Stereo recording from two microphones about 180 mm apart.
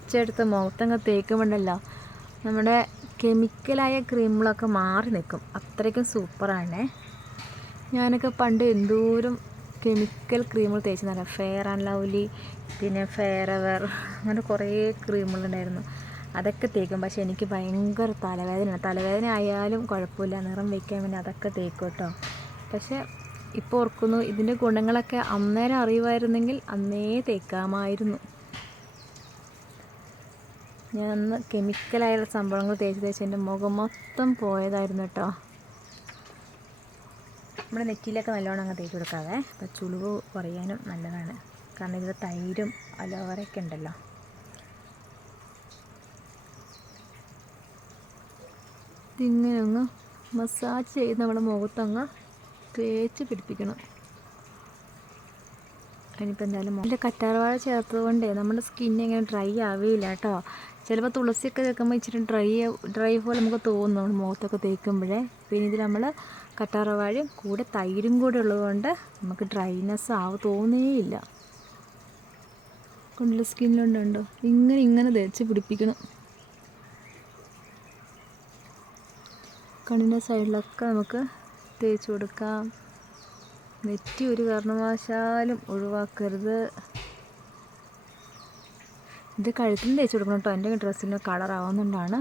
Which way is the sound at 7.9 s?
15° right (ahead or behind).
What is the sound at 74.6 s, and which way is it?
Speech, 40° right (ahead or behind).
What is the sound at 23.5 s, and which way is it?
Speech, 10° right (ahead or behind).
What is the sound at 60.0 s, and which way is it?
Speech, centre (ahead or behind).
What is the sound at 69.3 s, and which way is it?
A woman's voice, 15° right (ahead or behind).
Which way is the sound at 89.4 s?
10° right (ahead or behind).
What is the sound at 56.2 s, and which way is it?
Speech, 15° right (ahead or behind).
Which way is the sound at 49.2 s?
15° right (ahead or behind).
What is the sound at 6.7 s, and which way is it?
Speech, centre (ahead or behind).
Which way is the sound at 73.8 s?
50° right (ahead or behind).